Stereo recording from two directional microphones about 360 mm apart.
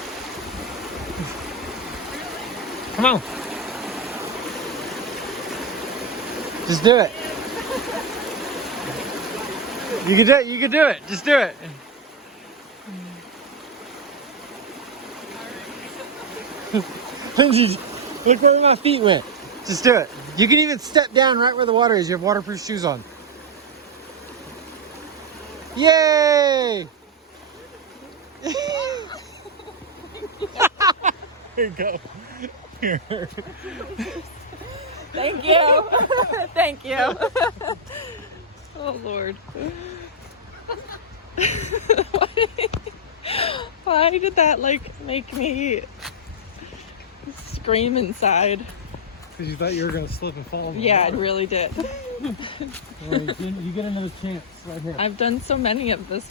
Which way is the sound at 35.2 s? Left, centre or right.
Centre.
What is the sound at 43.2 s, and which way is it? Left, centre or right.
Speech, centre.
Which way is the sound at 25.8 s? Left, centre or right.
Centre.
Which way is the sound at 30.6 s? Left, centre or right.
Centre.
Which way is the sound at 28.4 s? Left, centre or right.
Centre.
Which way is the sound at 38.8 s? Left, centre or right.
Centre.